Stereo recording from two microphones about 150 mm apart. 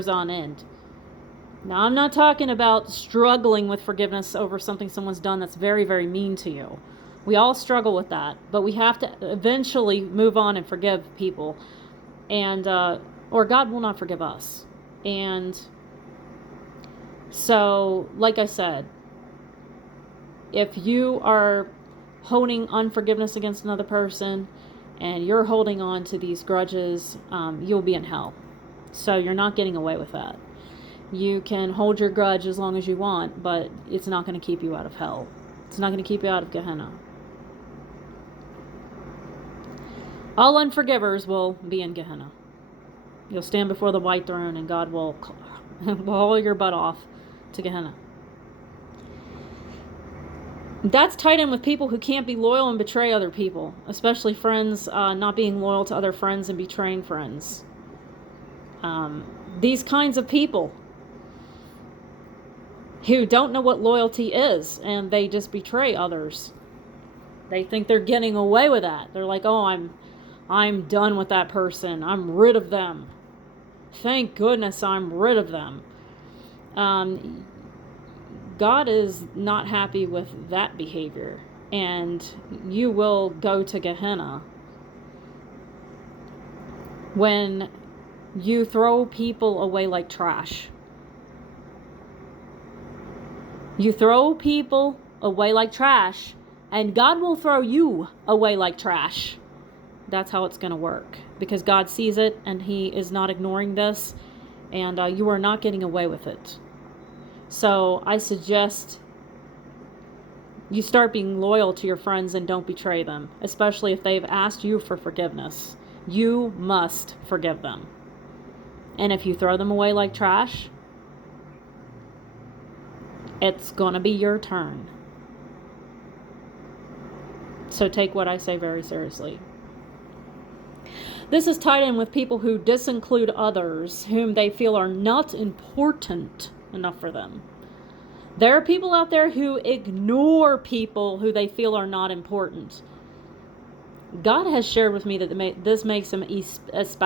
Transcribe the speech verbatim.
on end. Now, I'm not talking about struggling with forgiveness over something someone's done that's very, very mean to you. We all struggle with that, but we have to eventually move on and forgive people, and uh, or God will not forgive us. And so, like I said, if you are holding unforgiveness against another person and you're holding on to these grudges, um, you'll be in hell. So you're not getting away with that. You can hold your grudge as long as you want, but it's not going to keep you out of hell. It's not going to keep you out of Gehenna. All unforgivers will be in Gehenna. You'll stand before the white throne and God will haul your butt off to Gehenna. That's tied in with people who can't be loyal and betray other people, especially friends uh, not being loyal to other friends and betraying friends. Um, these kinds of people who don't know what loyalty is and they just betray others. They think they're getting away with that. They're like, oh, I'm, I'm done with that person. I'm rid of them. Thank goodness I'm rid of them. Um, God is not happy with that behavior, and you will go to Gehenna when you throw people away like trash. You throw people away like trash, and God will throw you away like trash. That's how it's going to work, because God sees it, and He is not ignoring this, and uh, you are not getting away with it. So I suggest you start being loyal to your friends and don't betray them, especially if they've asked you for forgiveness. You must forgive them. And if you throw them away like trash, it's going to be your turn. So take what I say very seriously. This is tied in with people who disinclude others whom they feel are not important enough for them. There are people out there who ignore people who they feel are not important. God has shared with me that this makes them especially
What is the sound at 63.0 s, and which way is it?
Speech, 35° right (ahead or behind).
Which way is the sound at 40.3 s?
30° right (ahead or behind).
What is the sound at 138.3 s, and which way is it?
A woman's voice, 35° right (ahead or behind).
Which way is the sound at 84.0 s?
35° right (ahead or behind).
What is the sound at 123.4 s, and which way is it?
A woman's voice, 30° right (ahead or behind).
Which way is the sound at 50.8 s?
35° right (ahead or behind).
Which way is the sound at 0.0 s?
30° right (ahead or behind).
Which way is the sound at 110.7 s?
35° right (ahead or behind).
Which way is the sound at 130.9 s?
40° right (ahead or behind).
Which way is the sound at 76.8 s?
40° right (ahead or behind).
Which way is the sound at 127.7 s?
35° right (ahead or behind).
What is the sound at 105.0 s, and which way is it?
Speech, 30° right (ahead or behind).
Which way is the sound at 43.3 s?
35° right (ahead or behind).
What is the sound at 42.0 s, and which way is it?
Vehicle, 35° right (ahead or behind).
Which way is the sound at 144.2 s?
35° right (ahead or behind).